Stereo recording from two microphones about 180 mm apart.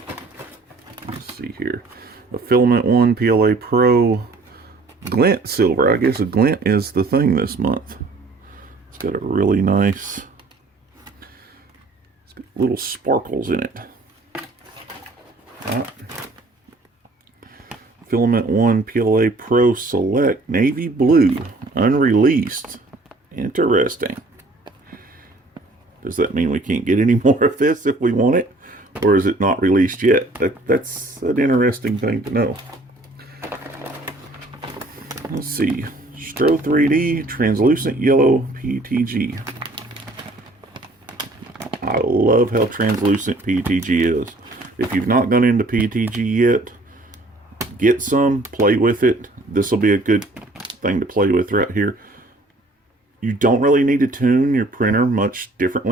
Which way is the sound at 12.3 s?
55° right (ahead or behind).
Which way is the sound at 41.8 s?
55° right (ahead or behind).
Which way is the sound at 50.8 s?
45° right (ahead or behind).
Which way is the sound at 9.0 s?
50° right (ahead or behind).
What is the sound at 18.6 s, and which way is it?
Speech, 55° right (ahead or behind).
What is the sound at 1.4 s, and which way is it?
Speech, 60° right (ahead or behind).